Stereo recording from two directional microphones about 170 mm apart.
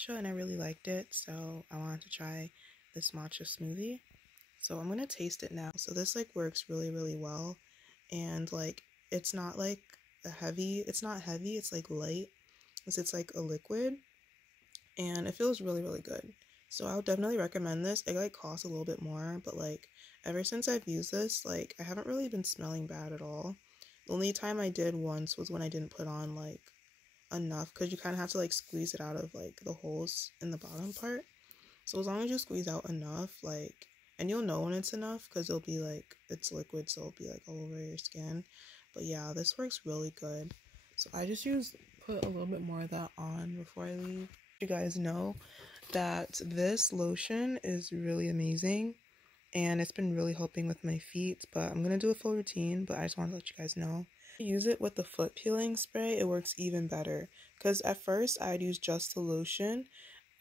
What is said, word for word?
and I really liked it, so I wanted to try this matcha smoothie. So I'm gonna taste it now. So this like works really really well, and like it's not like a heavy it's not heavy it's like light, because it's like a liquid, and it feels really really good. So I would definitely recommend this. It like costs a little bit more, but like ever since I've used this, like I haven't really been smelling bad at all. The only time I did once was when I didn't put on like enough, because you kind of have to like squeeze it out of like the holes in the bottom part. So as long as you squeeze out enough, like, and you'll know when it's enough because it'll be like, it's liquid, so it'll be like all over your skin. But yeah, this works really good. So I just use put a little bit more of that on before I leave. You guys know that this lotion is really amazing, and it's been really helping with my feet, but I'm gonna do a full routine, but I just want to let you guys know. Use it with the foot peeling spray, it works even better, because at first I'd use just the lotion.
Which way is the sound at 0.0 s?
10° right (ahead or behind).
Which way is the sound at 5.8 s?
10° right (ahead or behind).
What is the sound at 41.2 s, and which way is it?
Speech, 90° right.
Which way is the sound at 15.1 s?
15° right (ahead or behind).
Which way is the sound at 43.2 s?
20° right (ahead or behind).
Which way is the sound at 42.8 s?
40° right (ahead or behind).